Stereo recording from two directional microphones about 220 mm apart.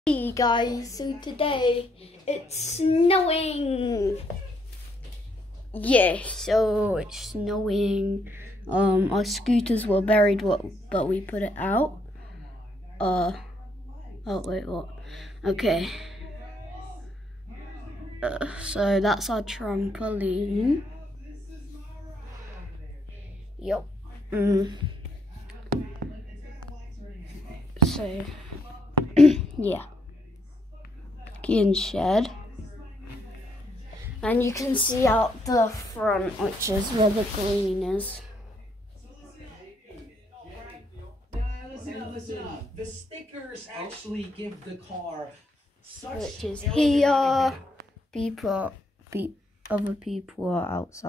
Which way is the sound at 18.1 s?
5° right (ahead or behind).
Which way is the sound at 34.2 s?
10° left (ahead or behind).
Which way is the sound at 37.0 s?
25° right (ahead or behind).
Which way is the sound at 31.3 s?
5° left (ahead or behind).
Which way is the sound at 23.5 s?
Centre (ahead or behind).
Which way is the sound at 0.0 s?
5° left (ahead or behind).